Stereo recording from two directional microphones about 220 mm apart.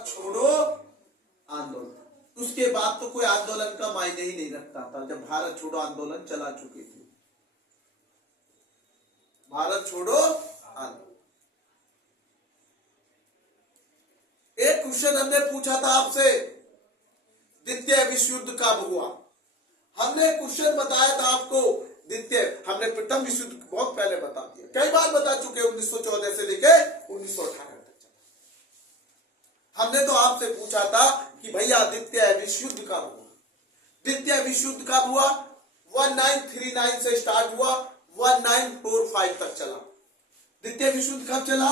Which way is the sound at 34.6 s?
10° left (ahead or behind).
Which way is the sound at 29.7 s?
15° left (ahead or behind).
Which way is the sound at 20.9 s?
20° left (ahead or behind).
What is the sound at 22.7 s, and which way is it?
A man's voice, 5° left (ahead or behind).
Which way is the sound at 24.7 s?
15° left (ahead or behind).